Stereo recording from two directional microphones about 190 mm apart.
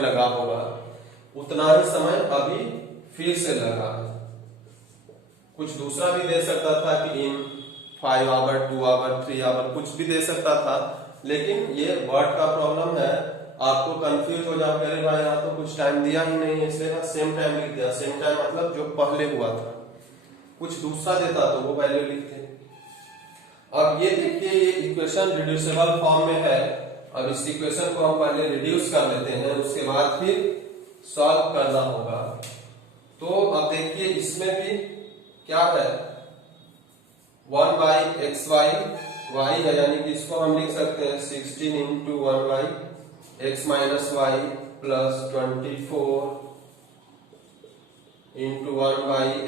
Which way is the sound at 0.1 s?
Centre (ahead or behind).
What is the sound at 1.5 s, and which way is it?
A man's voice, centre (ahead or behind).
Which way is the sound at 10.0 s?
15° right (ahead or behind).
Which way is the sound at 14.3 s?
15° right (ahead or behind).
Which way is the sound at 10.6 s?
Centre (ahead or behind).